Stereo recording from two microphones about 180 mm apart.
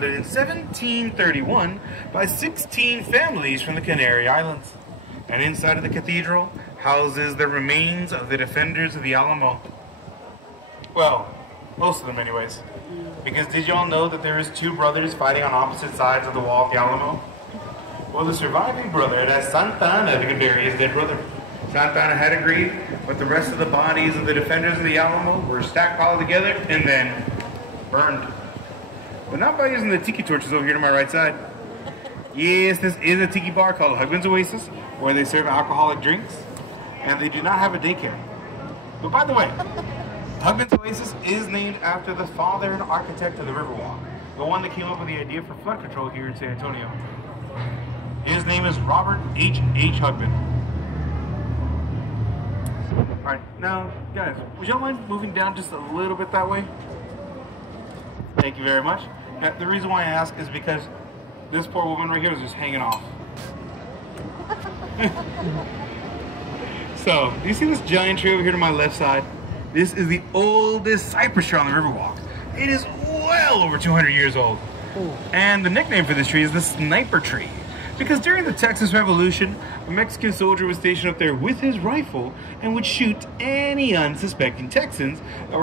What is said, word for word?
In seventeen thirty-one by sixteen families from the Canary Islands. And inside of the cathedral houses the remains of the defenders of the Alamo. Well, most of them anyways. Because did y'all know that there is two brothers fighting on opposite sides of the wall of the Alamo? Well, the surviving brother, that's Santa Anna, to bury his dead brother. Santa Anna had agreed, but the rest of the bodies of the defenders of the Alamo were stacked piled together and then burned. But not by using the tiki torches over here to my right side. Yes, this is a tiki bar called Hugman's Oasis, where they serve alcoholic drinks, and they do not have a daycare. But by the way, Hugman's Oasis is named after the father and architect of the Riverwalk, the one that came up with the idea for flood control here in San Antonio. His name is Robert H H Hugman. Alright, now, guys, would y'all mind moving down just a little bit that way? Thank you very much. Now, the reason why I ask is because this poor woman right here is just hanging off. So, do you see this giant tree over here to my left side? This is the oldest cypress tree on the Riverwalk. It is well over two hundred years old. Ooh. And the nickname for this tree is the sniper tree. Because during the Texas Revolution, a Mexican soldier was stationed up there with his rifle and would shoot any unsuspecting Texans that were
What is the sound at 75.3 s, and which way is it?
Speech, 75° right (ahead or behind).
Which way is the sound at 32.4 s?
65° right (ahead or behind).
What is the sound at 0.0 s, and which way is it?
Speech, 65° right (ahead or behind).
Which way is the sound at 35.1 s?
40° right (ahead or behind).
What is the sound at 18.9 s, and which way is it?
Speech, 30° right (ahead or behind).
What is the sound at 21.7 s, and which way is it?
Speech, 55° right (ahead or behind).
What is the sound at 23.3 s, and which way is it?
A man's voice, 75° right (ahead or behind).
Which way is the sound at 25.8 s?
65° right (ahead or behind).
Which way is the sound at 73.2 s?
60° right (ahead or behind).